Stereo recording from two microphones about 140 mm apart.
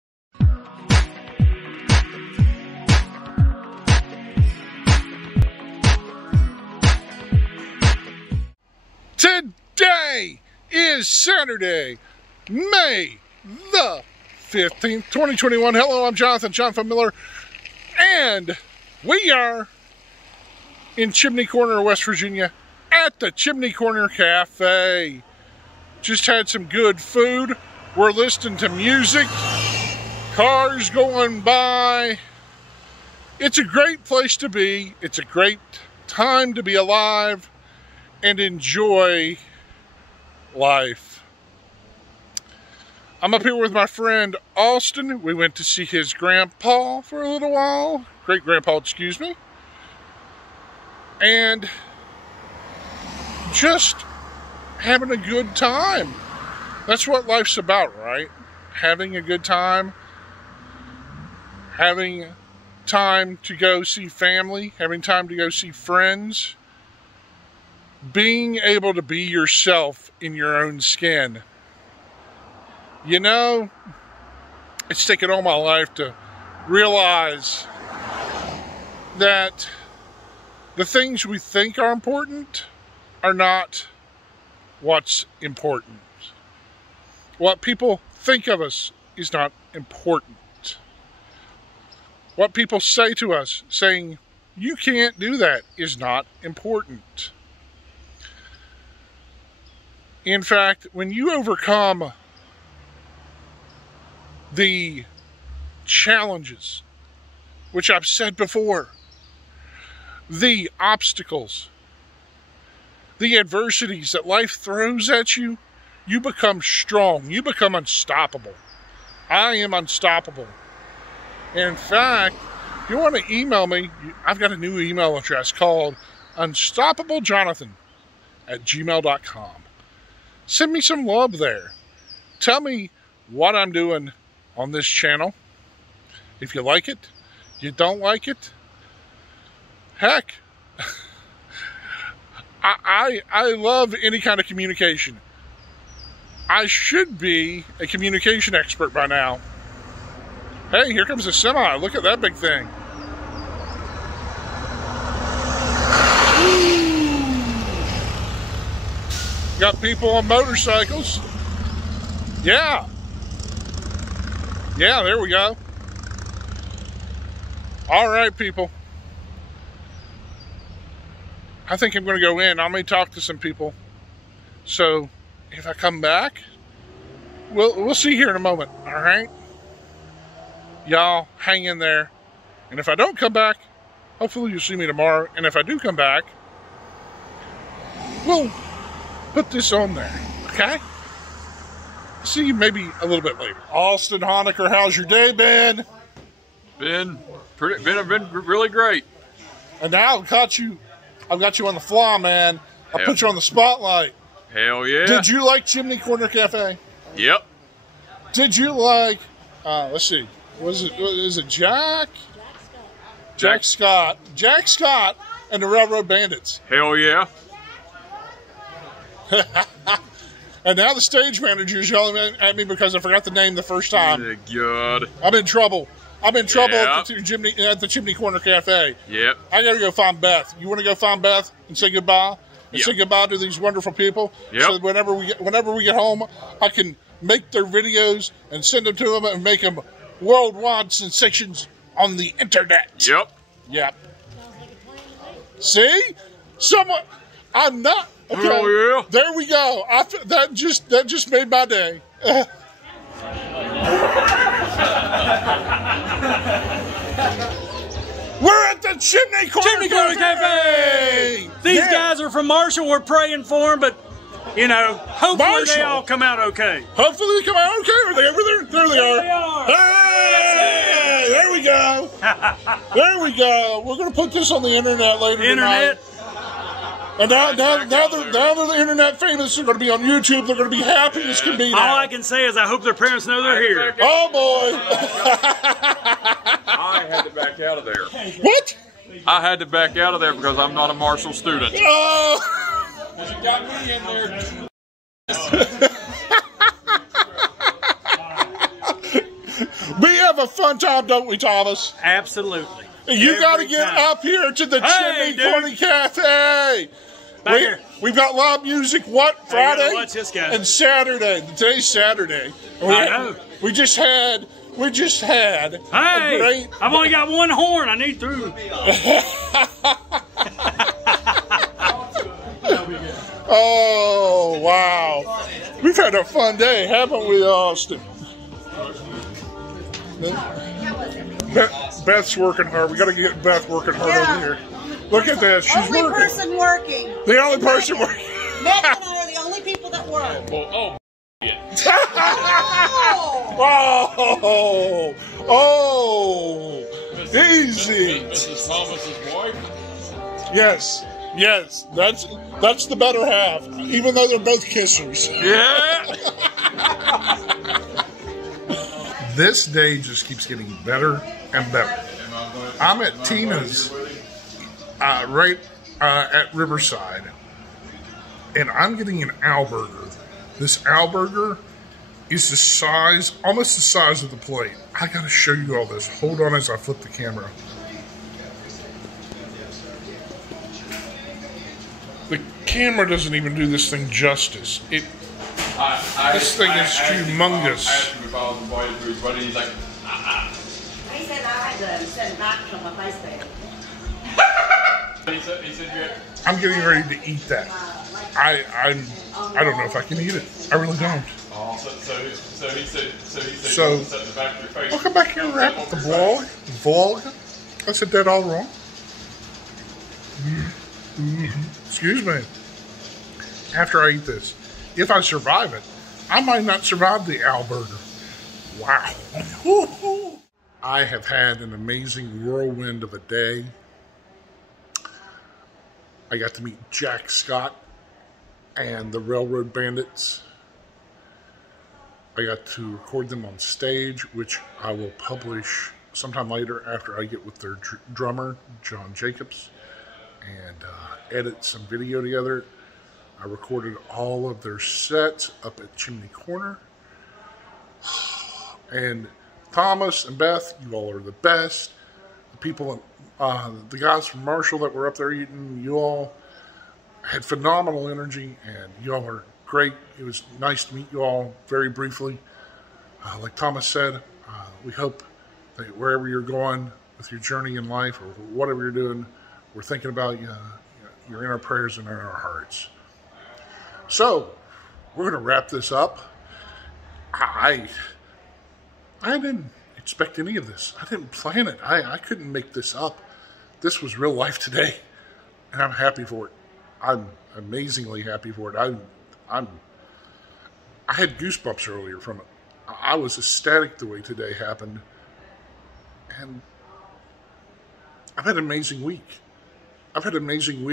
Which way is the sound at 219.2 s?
35° right (ahead or behind).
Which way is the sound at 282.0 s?
5° left (ahead or behind).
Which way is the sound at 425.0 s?
20° right (ahead or behind).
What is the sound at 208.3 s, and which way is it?
A man's voice, 30° right (ahead or behind).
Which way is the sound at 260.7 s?
25° right (ahead or behind).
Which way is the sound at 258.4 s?
30° right (ahead or behind).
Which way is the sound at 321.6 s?
40° right (ahead or behind).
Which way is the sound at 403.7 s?
20° right (ahead or behind).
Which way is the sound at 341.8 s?
20° left (ahead or behind).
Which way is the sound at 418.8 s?
15° right (ahead or behind).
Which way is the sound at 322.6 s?
40° right (ahead or behind).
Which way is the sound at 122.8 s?
10° right (ahead or behind).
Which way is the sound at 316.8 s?
15° left (ahead or behind).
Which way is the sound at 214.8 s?
30° right (ahead or behind).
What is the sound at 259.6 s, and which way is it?
A man's voice, 5° left (ahead or behind).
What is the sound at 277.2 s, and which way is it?
A man's voice, 35° right (ahead or behind).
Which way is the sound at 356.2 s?
65° right (ahead or behind).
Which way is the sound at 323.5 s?
30° right (ahead or behind).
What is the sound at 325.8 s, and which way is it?
Speech, 20° right (ahead or behind).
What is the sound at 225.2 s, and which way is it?
A man's voice, 40° right (ahead or behind).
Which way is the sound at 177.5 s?
5° right (ahead or behind).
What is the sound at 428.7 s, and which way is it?
Speech, 25° right (ahead or behind).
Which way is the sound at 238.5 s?
35° right (ahead or behind).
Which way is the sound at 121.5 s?
10° right (ahead or behind).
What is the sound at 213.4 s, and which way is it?
A man's voice, 30° right (ahead or behind).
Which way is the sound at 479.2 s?
20° right (ahead or behind).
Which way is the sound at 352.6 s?
45° right (ahead or behind).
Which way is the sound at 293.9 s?
60° left (ahead or behind).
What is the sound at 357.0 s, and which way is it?
Snicker, 45° right (ahead or behind).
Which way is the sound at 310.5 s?
30° right (ahead or behind).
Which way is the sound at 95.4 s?
10° right (ahead or behind).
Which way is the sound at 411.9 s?
15° right (ahead or behind).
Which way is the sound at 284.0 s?
40° right (ahead or behind).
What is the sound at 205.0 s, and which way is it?
A man's voice, 30° right (ahead or behind).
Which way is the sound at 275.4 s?
Centre (ahead or behind).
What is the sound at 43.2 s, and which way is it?
Speech, 5° right (ahead or behind).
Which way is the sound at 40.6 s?
5° right (ahead or behind).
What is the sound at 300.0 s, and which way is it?
Speech, 50° right (ahead or behind).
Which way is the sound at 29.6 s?
90° right.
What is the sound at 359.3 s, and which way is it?
Speech, 20° right (ahead or behind).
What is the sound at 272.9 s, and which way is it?
A man's voice, 55° right (ahead or behind).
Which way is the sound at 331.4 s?
20° left (ahead or behind).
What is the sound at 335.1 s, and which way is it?
Speech, 20° left (ahead or behind).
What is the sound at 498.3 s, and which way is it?
Speech, 20° right (ahead or behind).